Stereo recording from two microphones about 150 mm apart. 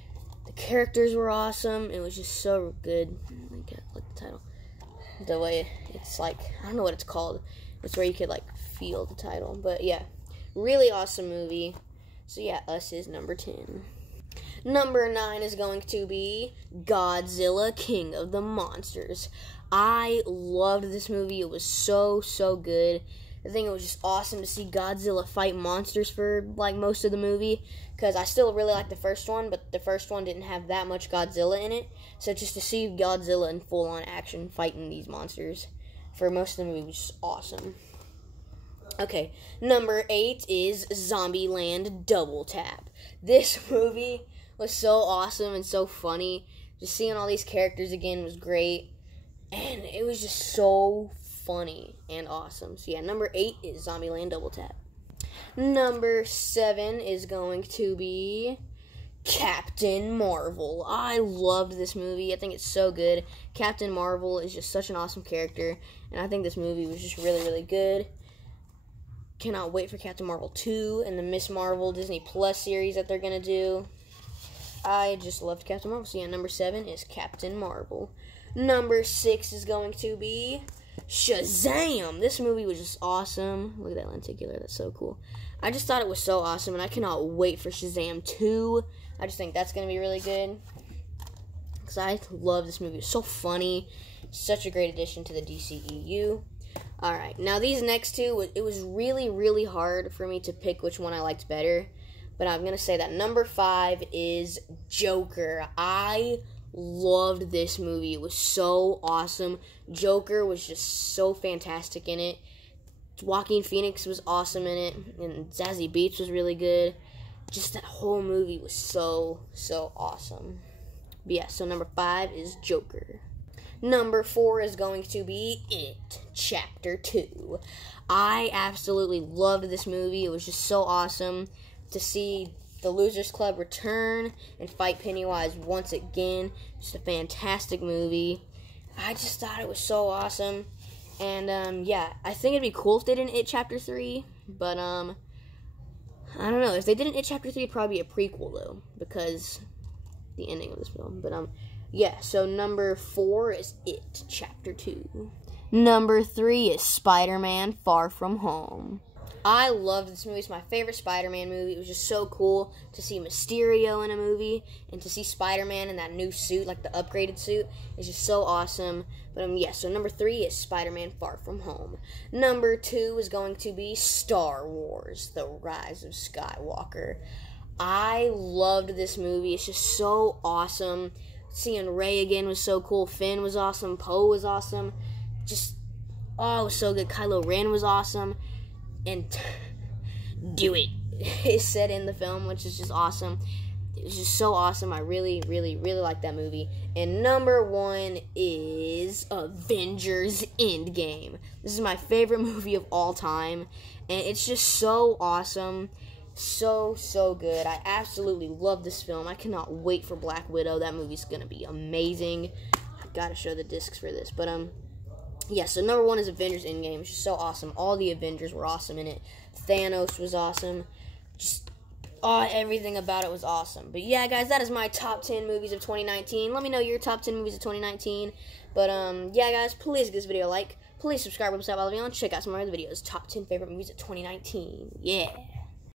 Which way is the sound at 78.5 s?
15° right (ahead or behind).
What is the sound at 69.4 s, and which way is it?
A woman's voice, 5° left (ahead or behind).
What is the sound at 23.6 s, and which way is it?
Speech, centre (ahead or behind).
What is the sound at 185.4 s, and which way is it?
Speech, centre (ahead or behind).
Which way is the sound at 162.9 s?
5° right (ahead or behind).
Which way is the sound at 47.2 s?
5° right (ahead or behind).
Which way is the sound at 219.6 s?
5° right (ahead or behind).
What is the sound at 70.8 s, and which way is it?
Speech, 5° right (ahead or behind).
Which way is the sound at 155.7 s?
10° left (ahead or behind).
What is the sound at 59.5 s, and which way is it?
A woman's voice, centre (ahead or behind).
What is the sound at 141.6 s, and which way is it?
Speech, 5° right (ahead or behind).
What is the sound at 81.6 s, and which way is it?
Speech, 5° left (ahead or behind).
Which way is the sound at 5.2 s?
5° left (ahead or behind).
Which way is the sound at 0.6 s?
5° left (ahead or behind).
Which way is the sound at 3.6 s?
Centre (ahead or behind).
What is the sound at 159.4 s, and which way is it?
Speech, 10° right (ahead or behind).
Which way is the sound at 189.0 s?
5° left (ahead or behind).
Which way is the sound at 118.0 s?
15° right (ahead or behind).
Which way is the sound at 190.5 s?
5° right (ahead or behind).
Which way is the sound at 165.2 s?
Centre (ahead or behind).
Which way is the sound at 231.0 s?
5° right (ahead or behind).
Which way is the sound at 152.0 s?
15° right (ahead or behind).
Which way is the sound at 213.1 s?
20° right (ahead or behind).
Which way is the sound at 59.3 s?
10° right (ahead or behind).